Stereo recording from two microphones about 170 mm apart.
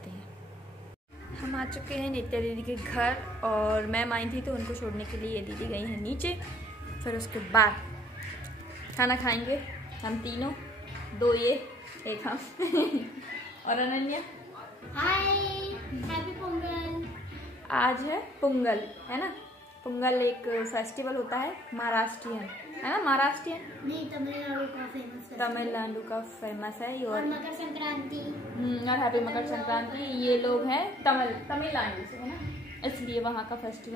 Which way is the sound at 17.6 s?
10° left (ahead or behind).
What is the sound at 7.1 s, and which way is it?
A woman's voice, 20° left (ahead or behind).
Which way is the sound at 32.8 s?
25° left (ahead or behind).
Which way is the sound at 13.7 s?
45° left (ahead or behind).